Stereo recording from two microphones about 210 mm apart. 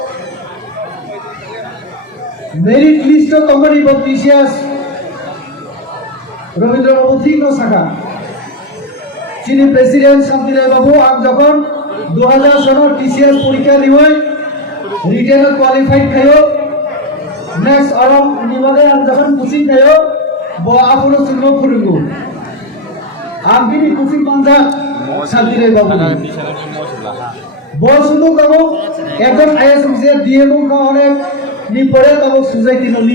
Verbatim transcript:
merit list company Precious রবীন্দ্রবাবু ঠিক শাখা যিনি প্রেসিডেন্ট শান্তিলাল বাবু আজ যখন দু হাজার সনের টিসিএস পরীক্ষা দিবই রিটেন কোয়ালিফাইড খায়ো নেক্সট অরম নিবাদে আজ যখন কোচিং খায়ো ব আপুনো সুনো ফুরুঙ্গু আমিনি কোচিং পাঞ্জা শান্তিলাল বাবু ব সুনো কামো এখন আইএস অফিসার ডিএমও কা অনেক নি পড়ে তব সুজাই দিনলি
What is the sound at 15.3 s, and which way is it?
Speech, 50° left (ahead or behind).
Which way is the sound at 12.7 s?
50° left (ahead or behind).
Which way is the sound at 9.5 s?
50° left (ahead or behind).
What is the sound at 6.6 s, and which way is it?
Speech, 50° left (ahead or behind).